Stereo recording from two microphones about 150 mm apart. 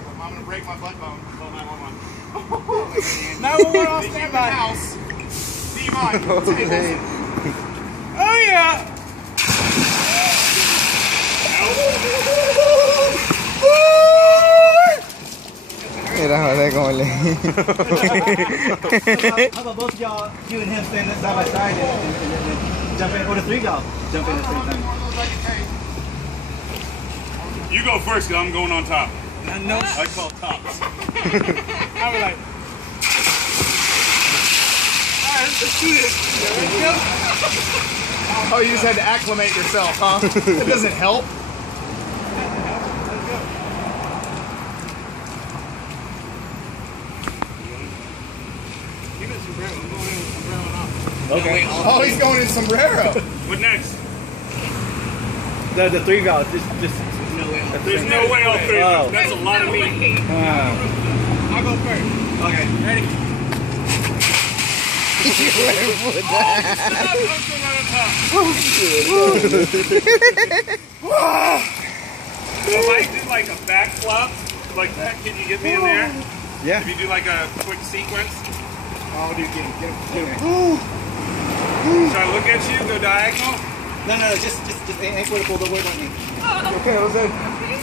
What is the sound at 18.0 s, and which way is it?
Speech, 15° right (ahead or behind).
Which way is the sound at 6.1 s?
90° right.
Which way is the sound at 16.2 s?
20° right (ahead or behind).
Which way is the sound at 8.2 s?
10° right (ahead or behind).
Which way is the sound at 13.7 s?
15° right (ahead or behind).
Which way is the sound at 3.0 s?
20° right (ahead or behind).